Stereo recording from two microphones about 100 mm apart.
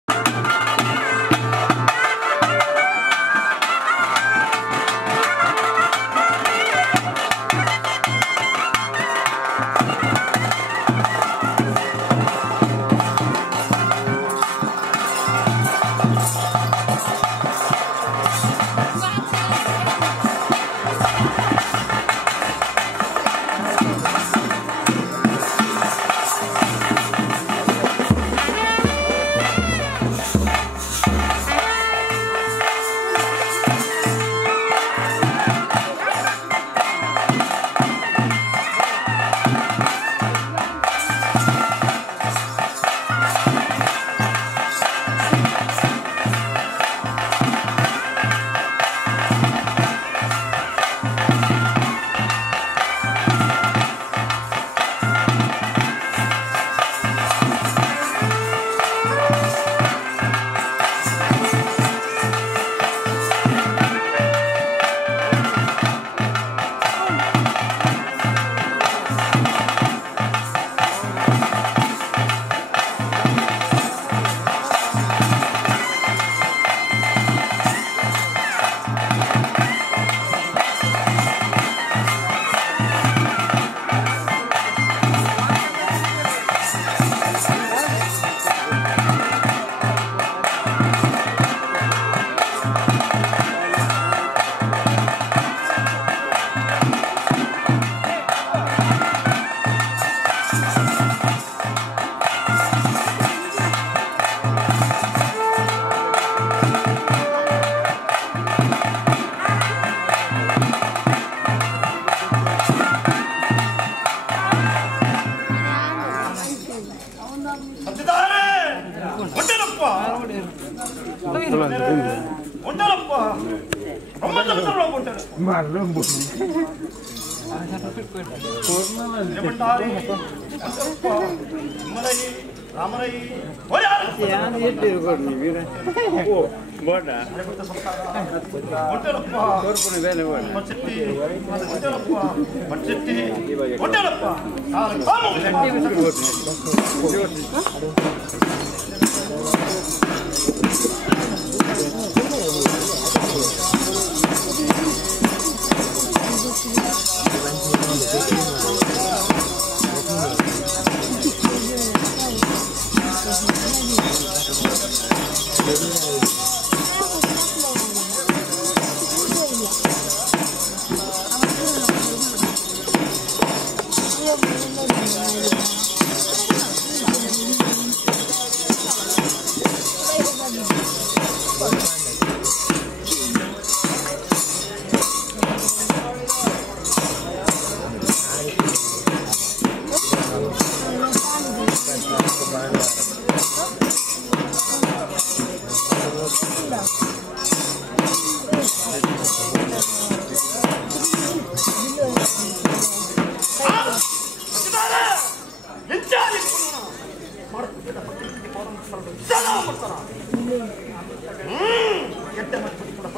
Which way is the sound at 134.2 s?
40° left (ahead or behind).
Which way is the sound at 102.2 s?
20° right (ahead or behind).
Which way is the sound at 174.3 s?
Centre (ahead or behind).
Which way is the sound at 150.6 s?
5° right (ahead or behind).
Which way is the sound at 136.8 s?
50° left (ahead or behind).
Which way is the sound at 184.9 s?
5° right (ahead or behind).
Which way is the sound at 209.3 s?
Centre (ahead or behind).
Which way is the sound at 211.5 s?
5° left (ahead or behind).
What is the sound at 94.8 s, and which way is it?
Music, 20° right (ahead or behind).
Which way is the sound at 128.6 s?
Centre (ahead or behind).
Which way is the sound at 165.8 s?
Centre (ahead or behind).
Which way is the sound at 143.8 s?
Centre (ahead or behind).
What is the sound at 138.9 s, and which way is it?
Speech, 5° left (ahead or behind).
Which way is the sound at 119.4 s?
Centre (ahead or behind).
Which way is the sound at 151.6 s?
5° right (ahead or behind).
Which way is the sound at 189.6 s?
Centre (ahead or behind).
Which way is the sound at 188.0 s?
Centre (ahead or behind).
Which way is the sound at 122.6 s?
Centre (ahead or behind).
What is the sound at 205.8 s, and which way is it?
Dog, 10° left (ahead or behind).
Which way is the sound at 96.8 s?
20° right (ahead or behind).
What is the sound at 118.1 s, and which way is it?
Music, centre (ahead or behind).